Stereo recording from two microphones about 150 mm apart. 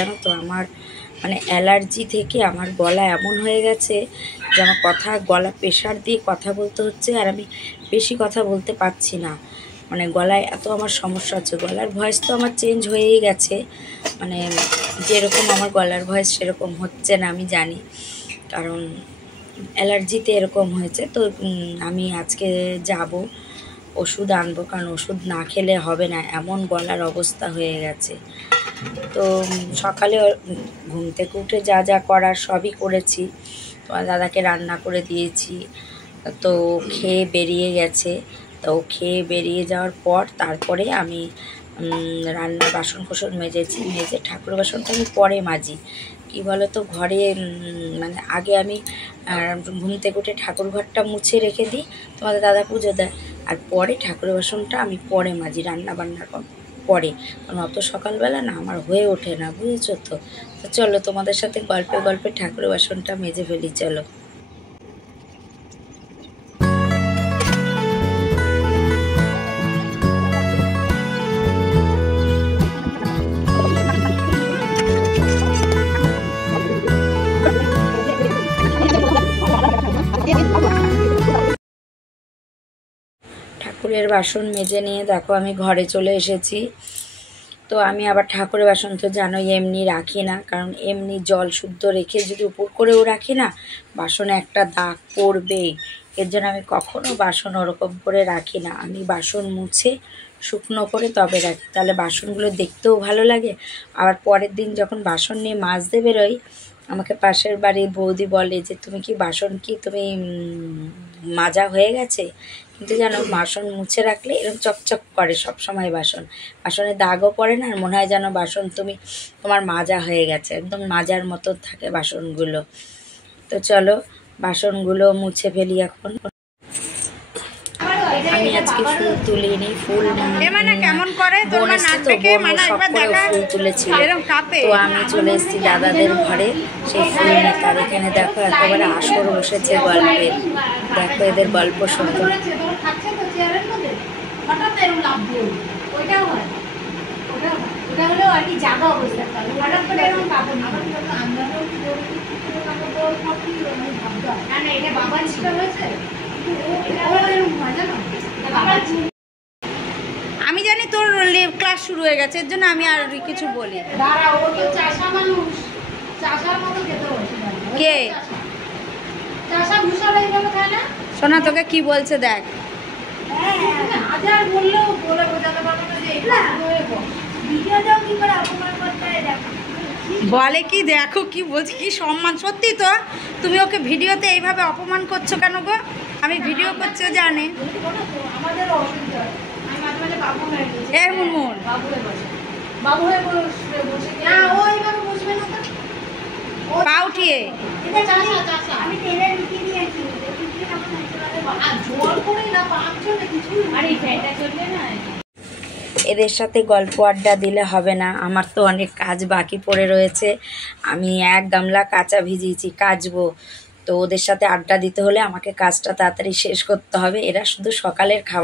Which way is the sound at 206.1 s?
10° left (ahead or behind).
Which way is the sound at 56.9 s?
10° left (ahead or behind).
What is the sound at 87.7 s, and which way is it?
Speech, 10° left (ahead or behind).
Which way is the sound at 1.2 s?
10° left (ahead or behind).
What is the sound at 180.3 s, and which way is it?
A woman's voice, 5° left (ahead or behind).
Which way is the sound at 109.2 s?
5° left (ahead or behind).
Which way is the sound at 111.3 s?
5° left (ahead or behind).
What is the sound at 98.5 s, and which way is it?
A woman's voice, 30° left (ahead or behind).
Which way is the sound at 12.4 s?
5° left (ahead or behind).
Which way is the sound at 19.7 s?
5° left (ahead or behind).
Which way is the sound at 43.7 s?
5° left (ahead or behind).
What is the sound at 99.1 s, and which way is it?
Speech, 15° left (ahead or behind).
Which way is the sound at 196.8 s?
Centre (ahead or behind).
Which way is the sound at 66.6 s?
Centre (ahead or behind).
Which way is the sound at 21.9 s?
10° left (ahead or behind).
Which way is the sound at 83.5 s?
10° left (ahead or behind).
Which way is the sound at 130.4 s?
5° right (ahead or behind).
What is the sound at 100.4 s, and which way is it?
Speech, 10° left (ahead or behind).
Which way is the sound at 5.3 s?
20° left (ahead or behind).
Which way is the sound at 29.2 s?
Centre (ahead or behind).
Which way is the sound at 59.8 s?
5° left (ahead or behind).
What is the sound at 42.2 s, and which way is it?
Speech, 5° left (ahead or behind).